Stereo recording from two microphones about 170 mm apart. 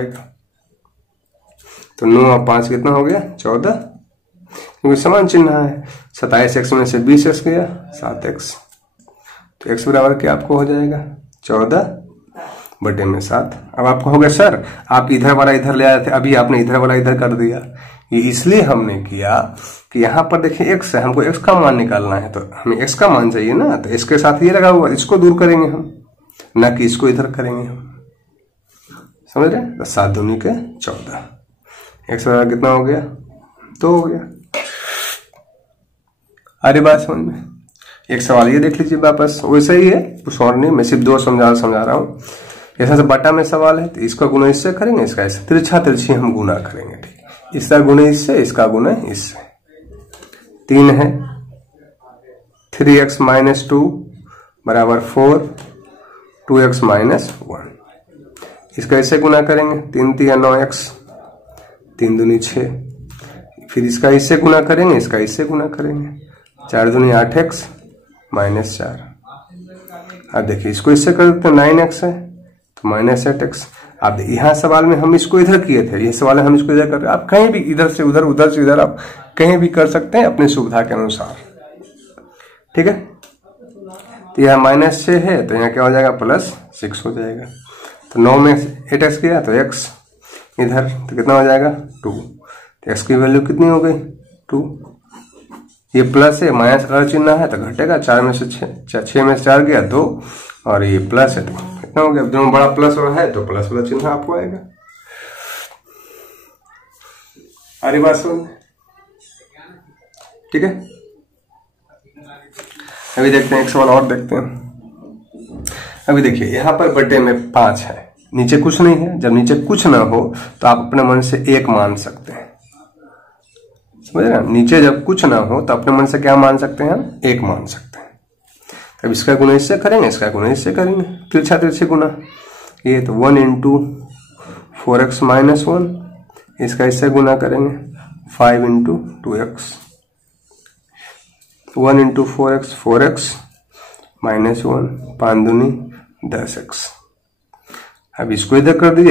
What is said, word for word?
तो नौ और पांच कितना हो गया, चौदह, क्योंकि समान चिन्ह है। सत्ताईस एक्स में से बीस एक्स गया, सात एक्स, तो एक्स बराबर क्या आपको हो जाएगा, चौदह बटे में सात। अब आपको हो गया सर आप इधर वाला इधर ले आए थे, अभी आपने इधर वाला इधर कर दिया। ये इसलिए हमने किया कि यहाँ पर देखिए एक्स है, हमको एक्स का मान निकालना है, तो हमें एक्स का मान चाहिए ना, तो इसके साथ ये लगा हुआ, इसको दूर करेंगे हम, ना कि इसको इधर करेंगे हम, समझ रहे? तो सात दूनी के चौदह, एक्स बराबर कितना हो गया, दो हो गया। अरे बात समझ में? एक सवाल ये देख लीजिए वापस, वैसा ही है, कुछ और नहीं, मैं सिर्फ दो समझा समझा रहा हूँ। ऐसा से बटा में सवाल है, तो इसका गुना इससे करेंगे, इसका इससे, तिरछा तिरछी हम गुना करेंगे, ठीक, इसका गुना इससे, इसका गुना इससे। तीन है, थ्री एक्स माइनस टू बराबर four, to x minus one, इसका इससे गुना करेंगे, तीन तिया नौ एक्स, तीन दूनी छः, फिर इसका इससे गुना करेंगे, इसका इससे गुना करेंगे, चार दूनी आठ एक्स माइनस चार। अब देखिए इसको इससे कर देते, नाइन एक्स है तो माइनस एट एक्स। अब यहाँ सवाल में हम इसको इधर किए थे, ये सवाल है हम इसको इधर कर रहे हैं। आप कहीं भी इधर से उधर, उधर से इधर, आप कहीं भी कर सकते हैं अपनी सुविधा के अनुसार, ठीक है। तो यहाँ माइनस छः है, तो यहाँ क्या हो जाएगा, प्लस सिक्स हो जाएगा। तो नौ में एट एक्स किया तो एक्स इधर, तो कितना हो जाएगा, टू। तो एक्स की वैल्यू कितनी हो गई, टू। ये प्लस है, माइनस का चिन्ह है तो घटेगा, चार में से छः, छः में से चार गया दो, और ये प्लस है तो कितना हो गया, दोनों बड़ा प्लस वाला है तो प्लस वाला चिन्ह आपको आएगा। अरे बात समझ, ठीक है। अभी देखते हैं एक सवाल और देखते हैं। अभी देखिए यहाँ पर बटे में पांच है, नीचे कुछ नहीं है। जब नीचे कुछ ना हो तो आप अपने मन से एक मान सकते हैं, समझ रहे हैं? नीचे जब कुछ ना हो तो अपने मन से क्या मान सकते हैं, हम एक मान सकते हैं। अब इसका गुना इससे करेंगे, इसका गुना इससे करेंगे, तिरछा तिरछे गुना। ये तो one into four x minus one, इसका इससे गुना करेंगे, five into two x, one into four x, four x minus one, पाँच दूनी दस एक्स। अब इसको इधर कर दीजिए,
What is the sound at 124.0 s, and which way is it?
Speech, 10° left (ahead or behind).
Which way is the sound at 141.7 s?
20° left (ahead or behind).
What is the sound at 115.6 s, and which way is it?
Speech, 10° right (ahead or behind).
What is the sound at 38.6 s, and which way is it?
Speech, 10° left (ahead or behind).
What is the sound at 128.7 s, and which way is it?
Speech, 15° left (ahead or behind).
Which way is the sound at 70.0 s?
20° left (ahead or behind).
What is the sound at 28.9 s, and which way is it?
Speech, 15° left (ahead or behind).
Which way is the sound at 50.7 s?
20° left (ahead or behind).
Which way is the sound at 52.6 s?
20° left (ahead or behind).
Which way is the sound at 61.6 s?
20° left (ahead or behind).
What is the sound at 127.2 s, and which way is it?
Speech, 25° left (ahead or behind).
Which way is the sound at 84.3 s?
15° left (ahead or behind).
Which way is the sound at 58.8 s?
20° left (ahead or behind).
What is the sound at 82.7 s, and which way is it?
Speech, 20° left (ahead or behind).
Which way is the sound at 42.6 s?
15° left (ahead or behind).